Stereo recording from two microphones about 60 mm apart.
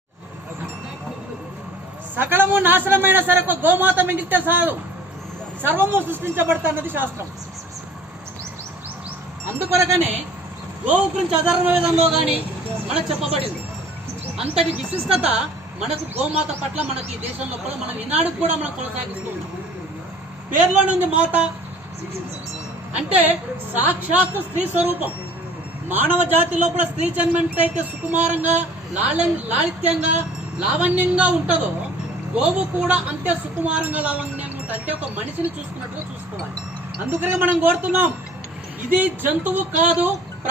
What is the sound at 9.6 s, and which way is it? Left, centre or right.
Speech, right.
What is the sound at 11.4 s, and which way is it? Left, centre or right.
A man's voice, right.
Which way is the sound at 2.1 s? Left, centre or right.
Right.